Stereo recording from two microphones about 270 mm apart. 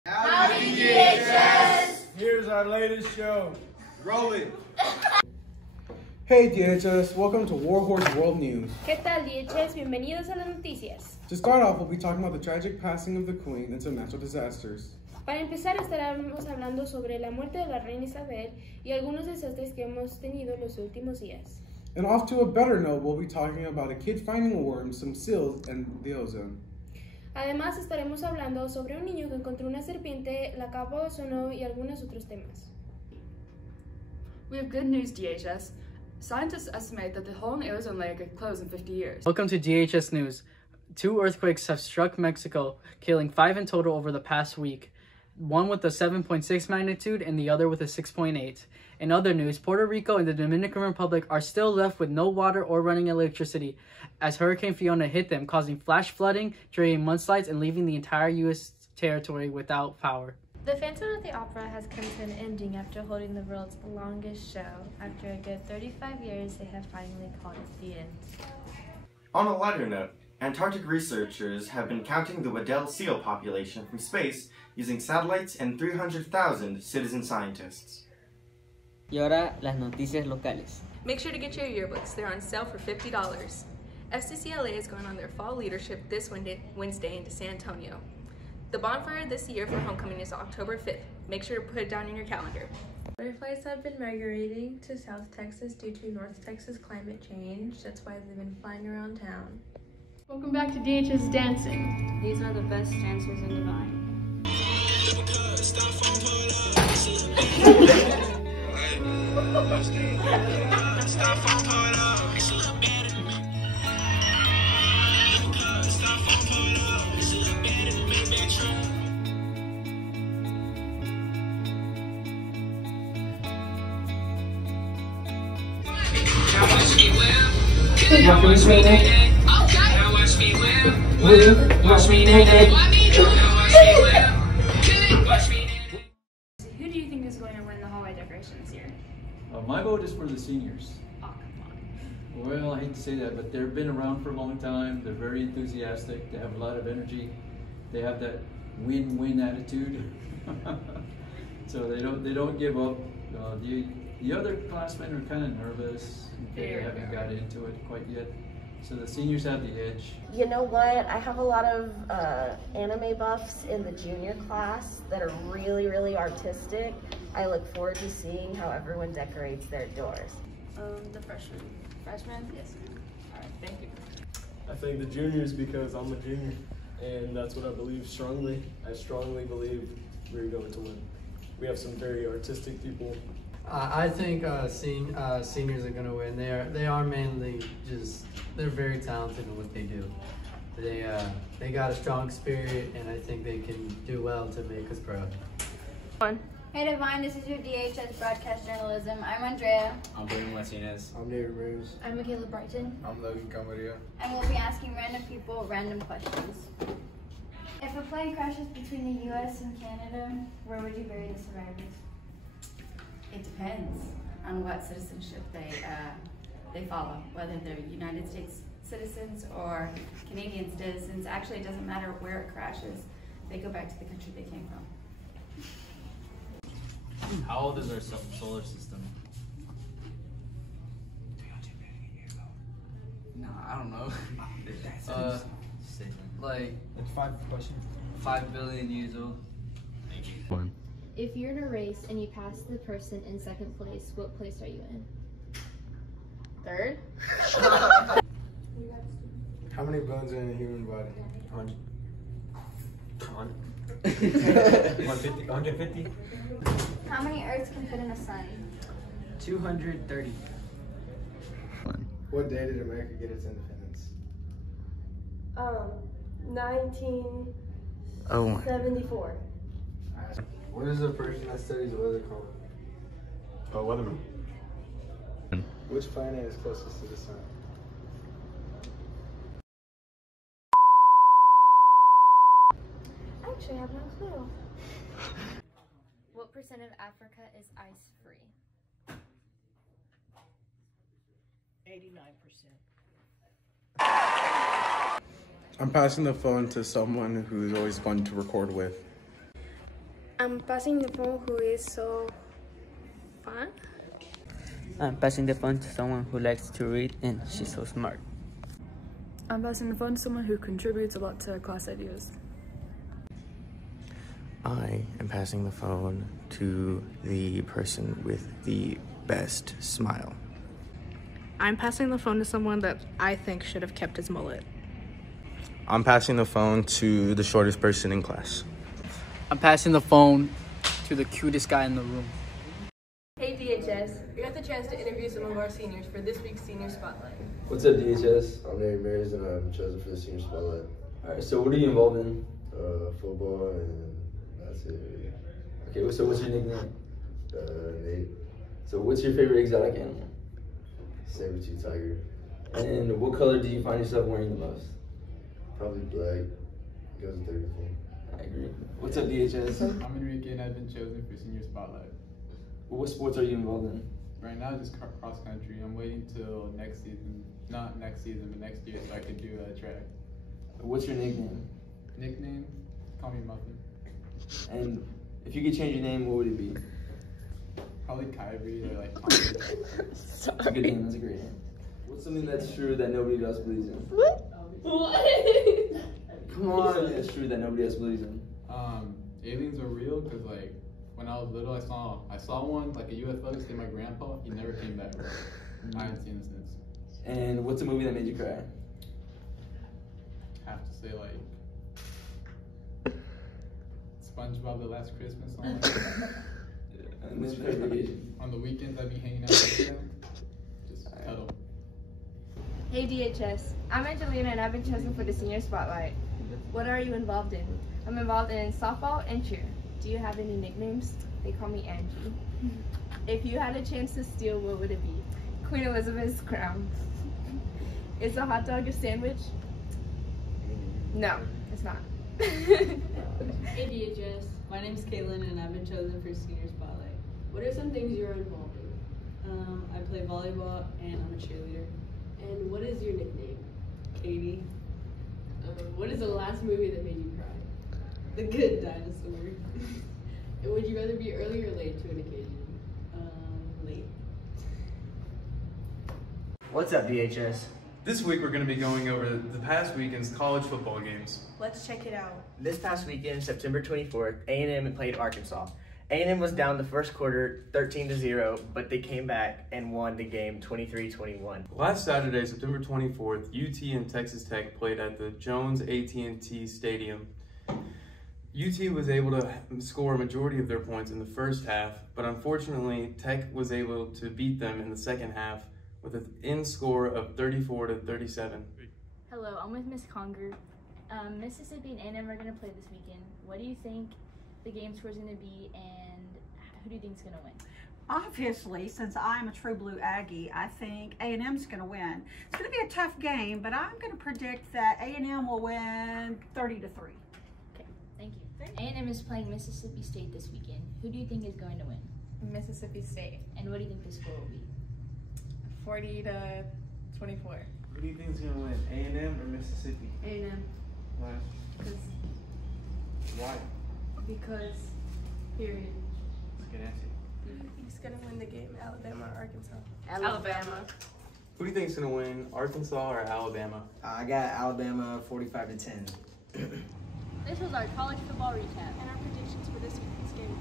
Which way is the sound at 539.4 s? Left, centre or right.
Centre.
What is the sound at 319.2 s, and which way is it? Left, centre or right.
A woman's voice, centre.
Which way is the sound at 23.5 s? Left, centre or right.
Centre.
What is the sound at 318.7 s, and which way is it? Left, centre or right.
A woman's voice, centre.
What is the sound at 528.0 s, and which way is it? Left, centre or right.
Speech, centre.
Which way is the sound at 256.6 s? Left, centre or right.
Centre.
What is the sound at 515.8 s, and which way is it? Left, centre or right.
A woman's voice, centre.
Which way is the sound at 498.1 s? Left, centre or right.
Centre.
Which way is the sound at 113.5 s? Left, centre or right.
Left.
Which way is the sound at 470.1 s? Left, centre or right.
Centre.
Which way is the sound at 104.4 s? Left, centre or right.
Right.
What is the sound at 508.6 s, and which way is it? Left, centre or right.
A woman's voice, centre.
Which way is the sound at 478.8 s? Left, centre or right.
Centre.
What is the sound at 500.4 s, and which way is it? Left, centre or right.
Speech, centre.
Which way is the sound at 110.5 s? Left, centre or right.
Left.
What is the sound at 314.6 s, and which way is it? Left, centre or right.
A woman's voice, centre.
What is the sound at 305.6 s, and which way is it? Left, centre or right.
A woman's voice, centre.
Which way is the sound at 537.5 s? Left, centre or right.
Centre.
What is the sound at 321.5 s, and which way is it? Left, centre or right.
A woman's voice, centre.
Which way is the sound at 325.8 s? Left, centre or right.
Centre.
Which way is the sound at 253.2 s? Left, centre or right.
Centre.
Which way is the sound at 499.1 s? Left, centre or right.
Centre.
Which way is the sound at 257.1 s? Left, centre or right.
Centre.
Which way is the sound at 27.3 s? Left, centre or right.
Centre.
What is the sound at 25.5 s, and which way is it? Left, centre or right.
A man's voice, centre.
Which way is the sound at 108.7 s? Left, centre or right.
Left.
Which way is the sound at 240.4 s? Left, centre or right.
Centre.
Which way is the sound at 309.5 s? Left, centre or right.
Centre.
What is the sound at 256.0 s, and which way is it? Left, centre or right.
A man's voice, centre.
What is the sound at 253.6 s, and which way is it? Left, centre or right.
A woman's voice, centre.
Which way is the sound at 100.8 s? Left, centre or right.
Centre.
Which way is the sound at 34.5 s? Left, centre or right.
Centre.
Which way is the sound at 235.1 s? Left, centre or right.
Centre.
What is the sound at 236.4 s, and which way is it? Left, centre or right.
A woman's voice, centre.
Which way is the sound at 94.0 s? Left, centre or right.
Centre.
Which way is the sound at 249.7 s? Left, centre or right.
Centre.